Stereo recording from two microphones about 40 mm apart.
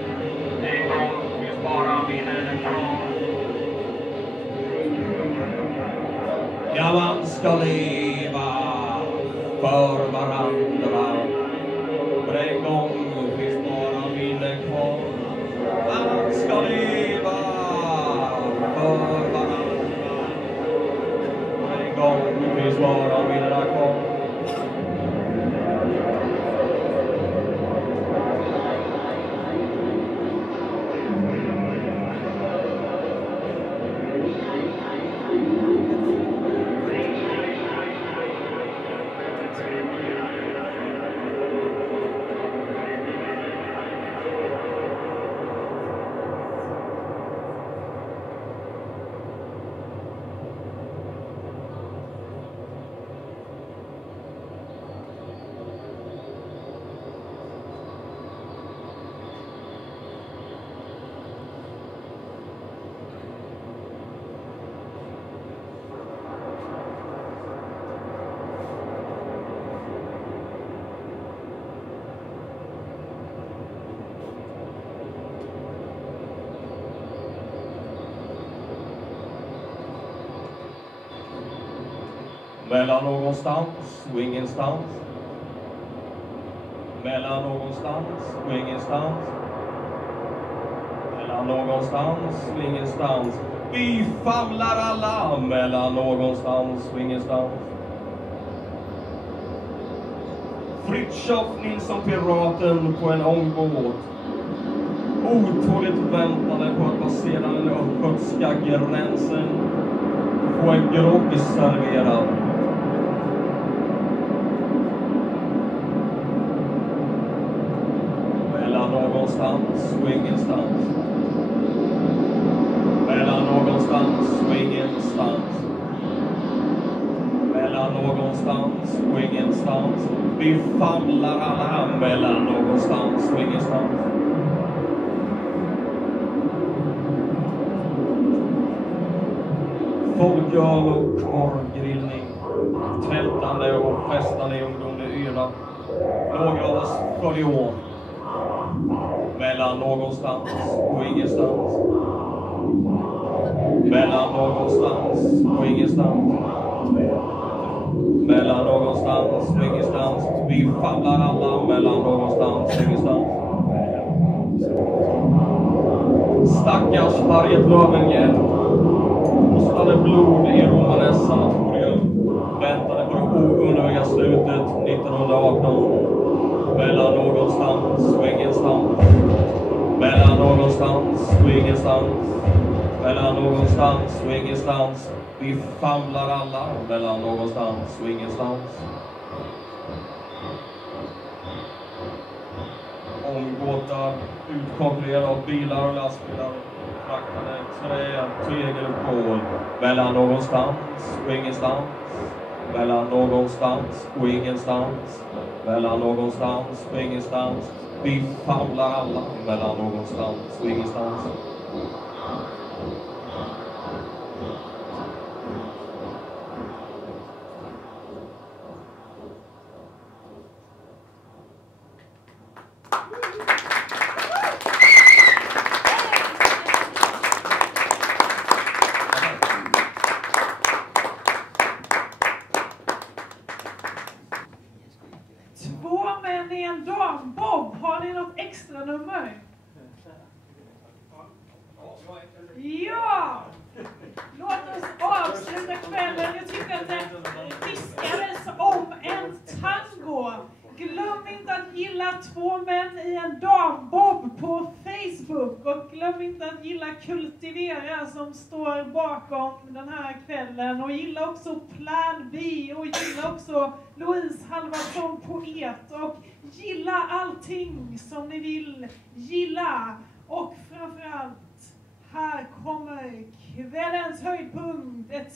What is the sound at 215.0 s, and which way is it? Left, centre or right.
Vehicle, centre.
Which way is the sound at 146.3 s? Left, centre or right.
Centre.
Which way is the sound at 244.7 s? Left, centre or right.
Left.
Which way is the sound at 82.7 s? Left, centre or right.
Centre.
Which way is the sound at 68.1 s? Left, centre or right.
Centre.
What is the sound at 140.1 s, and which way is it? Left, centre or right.
A man's voice, centre.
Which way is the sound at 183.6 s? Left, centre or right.
Centre.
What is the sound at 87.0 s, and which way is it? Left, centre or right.
A man's voice, centre.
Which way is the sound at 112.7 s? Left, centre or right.
Centre.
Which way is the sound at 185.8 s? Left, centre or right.
Centre.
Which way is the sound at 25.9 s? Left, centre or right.
Centre.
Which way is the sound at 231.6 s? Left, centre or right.
Left.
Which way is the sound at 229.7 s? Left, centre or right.
Left.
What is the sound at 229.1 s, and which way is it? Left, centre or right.
Applause, left.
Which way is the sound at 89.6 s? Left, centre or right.
Centre.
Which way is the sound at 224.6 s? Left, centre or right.
Left.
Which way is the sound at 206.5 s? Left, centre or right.
Centre.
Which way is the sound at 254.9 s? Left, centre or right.
Centre.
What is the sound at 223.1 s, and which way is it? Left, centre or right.
Applause, left.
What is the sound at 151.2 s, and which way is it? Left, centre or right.
A man's voice, centre.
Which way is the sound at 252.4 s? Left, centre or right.
Centre.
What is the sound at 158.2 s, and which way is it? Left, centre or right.
A man's voice, centre.